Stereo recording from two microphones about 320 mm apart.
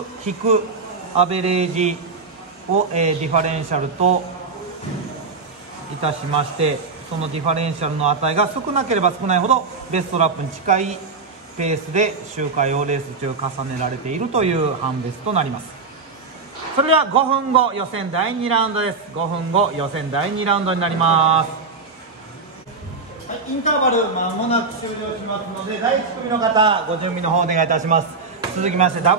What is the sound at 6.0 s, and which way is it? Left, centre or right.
A man's voice, centre.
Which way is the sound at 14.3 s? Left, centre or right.
Centre.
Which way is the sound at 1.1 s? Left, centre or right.
Centre.